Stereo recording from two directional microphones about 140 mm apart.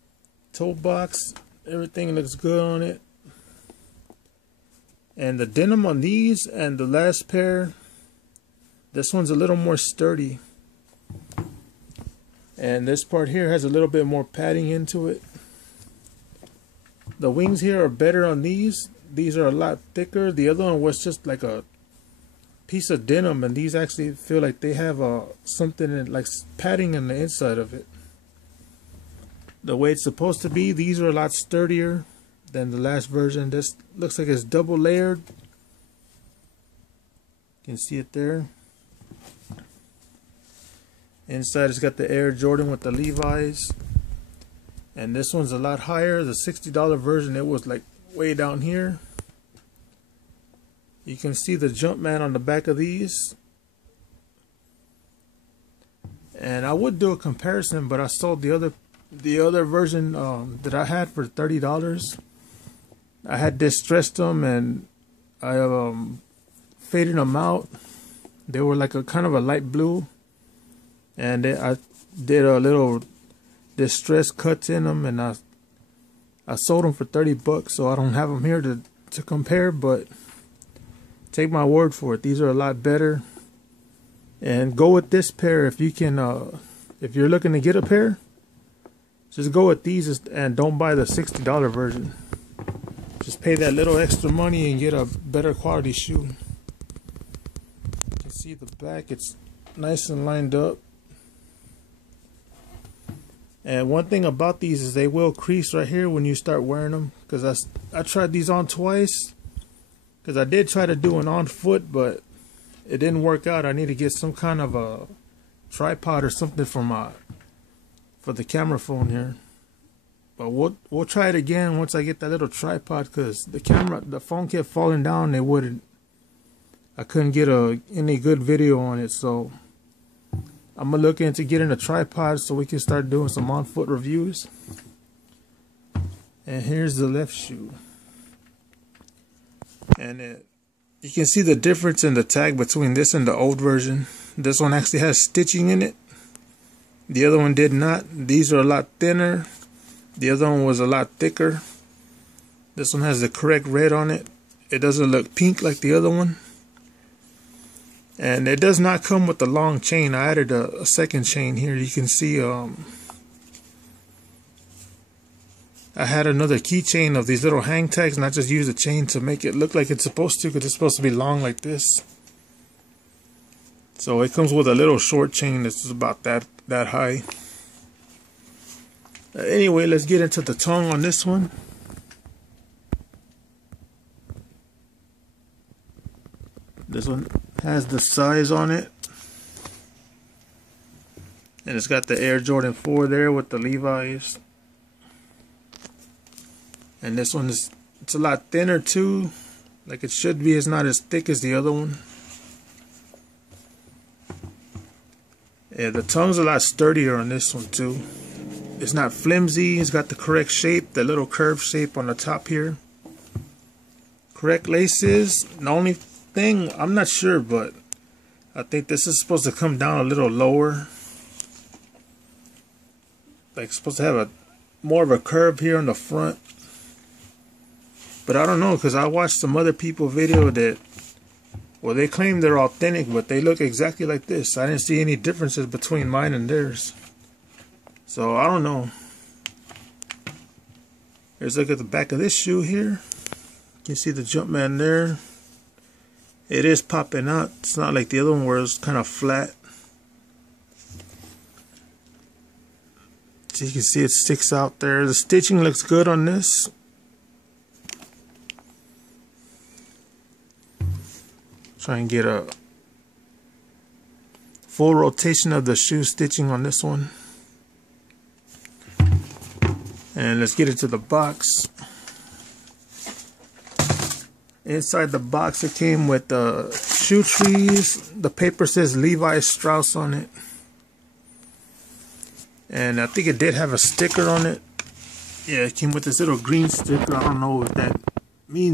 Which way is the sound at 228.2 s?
5° left (ahead or behind).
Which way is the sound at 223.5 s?
5° right (ahead or behind).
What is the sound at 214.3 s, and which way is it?
Speech, centre (ahead or behind).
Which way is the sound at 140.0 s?
5° right (ahead or behind).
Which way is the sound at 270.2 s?
10° right (ahead or behind).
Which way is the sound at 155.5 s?
Centre (ahead or behind).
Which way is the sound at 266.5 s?
5° right (ahead or behind).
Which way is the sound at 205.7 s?
5° left (ahead or behind).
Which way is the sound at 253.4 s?
5° right (ahead or behind).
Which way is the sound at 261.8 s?
5° right (ahead or behind).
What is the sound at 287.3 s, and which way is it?
Speech, 20° left (ahead or behind).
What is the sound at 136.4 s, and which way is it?
Speech, 20° left (ahead or behind).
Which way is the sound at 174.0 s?
5° right (ahead or behind).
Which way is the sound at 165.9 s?
5° right (ahead or behind).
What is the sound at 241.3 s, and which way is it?
Speech, 5° right (ahead or behind).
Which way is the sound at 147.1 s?
5° right (ahead or behind).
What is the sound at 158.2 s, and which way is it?
Speech, 5° right (ahead or behind).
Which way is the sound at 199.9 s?
Centre (ahead or behind).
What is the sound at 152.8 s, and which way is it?
Speech, 5° right (ahead or behind).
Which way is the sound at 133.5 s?
15° left (ahead or behind).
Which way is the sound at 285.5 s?
5° right (ahead or behind).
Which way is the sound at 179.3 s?
5° right (ahead or behind).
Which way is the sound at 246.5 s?
5° right (ahead or behind).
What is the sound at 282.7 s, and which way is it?
Speech, centre (ahead or behind).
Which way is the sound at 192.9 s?
15° left (ahead or behind).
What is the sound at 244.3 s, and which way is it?
Speech, 5° right (ahead or behind).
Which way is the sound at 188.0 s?
10° left (ahead or behind).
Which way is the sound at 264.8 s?
5° right (ahead or behind).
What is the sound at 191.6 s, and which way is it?
Speech, 5° left (ahead or behind).